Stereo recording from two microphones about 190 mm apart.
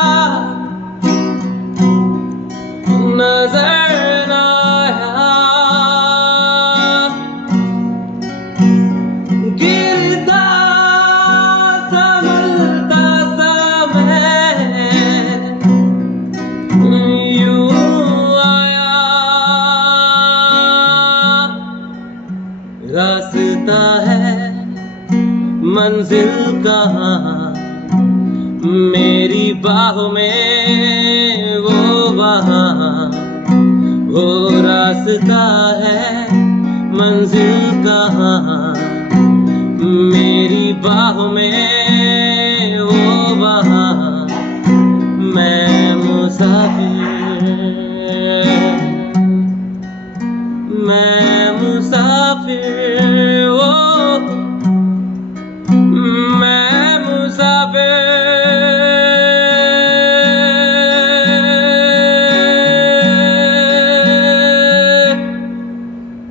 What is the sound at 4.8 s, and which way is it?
Music, 65° right (ahead or behind).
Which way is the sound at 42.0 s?
25° right (ahead or behind).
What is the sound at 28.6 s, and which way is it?
Music, 25° right (ahead or behind).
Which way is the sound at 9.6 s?
25° right (ahead or behind).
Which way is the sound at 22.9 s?
25° right (ahead or behind).